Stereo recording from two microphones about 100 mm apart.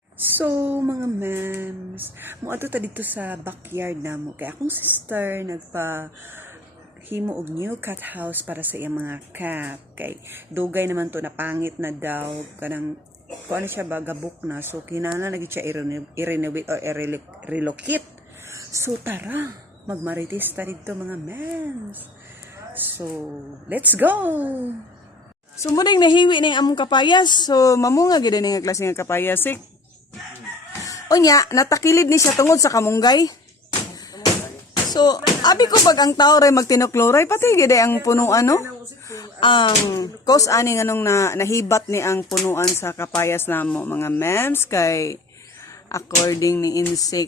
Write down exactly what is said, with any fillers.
So, mga ma'ams, mo ato ta dito sa backyard namo kay akong sister nagpa himo og new cat house para sa iyang mga cat. Kay dugay naman to na pangit na daw kanang kuan siya ba gabok na, so kinahanglan lagi siya i-renovate or i-relocate. So tara, magmarites ta dito mga ma'ams. So, let's go. So muna yung nahiwi na yung among kapayas. So mamunga gid ni nga klase nga kapayas eh. Unya, natakilid ni siya tungod sa kamunggay. So, abi ko pag ang tao ray magtinokloray, pati gid ang puno ano, ang cause ani nganong na nahibat ni ang punuan sa kapayas namo mga ma'ams kay according ni insect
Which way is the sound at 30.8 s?
35° left (ahead or behind).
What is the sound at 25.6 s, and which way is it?
Speech, 30° left (ahead or behind).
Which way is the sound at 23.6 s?
15° right (ahead or behind).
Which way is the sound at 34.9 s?
40° left (ahead or behind).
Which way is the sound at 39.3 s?
55° left (ahead or behind).